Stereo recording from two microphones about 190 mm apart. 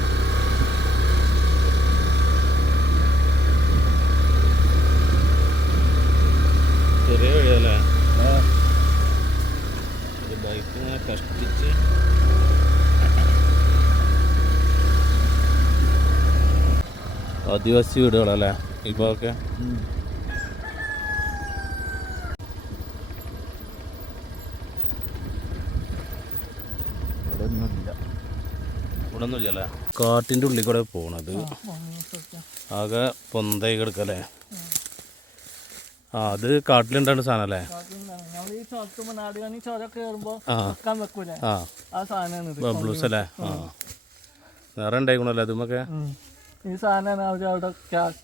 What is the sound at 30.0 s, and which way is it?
Speech, 20° left (ahead or behind).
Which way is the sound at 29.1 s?
Centre (ahead or behind).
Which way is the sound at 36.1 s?
15° left (ahead or behind).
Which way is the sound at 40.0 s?
20° left (ahead or behind).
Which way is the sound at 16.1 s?
55° right (ahead or behind).